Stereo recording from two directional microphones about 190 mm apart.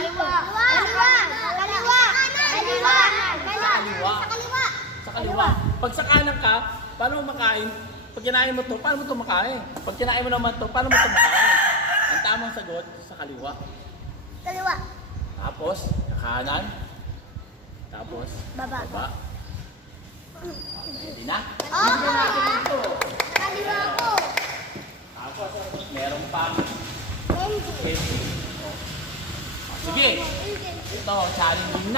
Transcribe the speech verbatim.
Kaliwa. Kaliwa. Kaliwa. Kaliwa. Kaliwa. Sa kaliwa. Sa kaliwa. Pag sa kanan ka, paano mo makain? Pag kinain mo to, paano mo to makain? Pag kinain mo naman to, paano mo to makain? Ang tamang sagot, sa kaliwa. Kaliwa. Tapos, kanan. Tapos, baba. Baba. Ready na? Oo! Kaliwa ko. Tapos, meron pa. Candy. Sige. Ito, challenging na.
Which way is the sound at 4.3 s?
5° left (ahead or behind).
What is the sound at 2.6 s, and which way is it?
Children playing, 10° right (ahead or behind).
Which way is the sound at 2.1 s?
5° left (ahead or behind).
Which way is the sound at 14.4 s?
5° right (ahead or behind).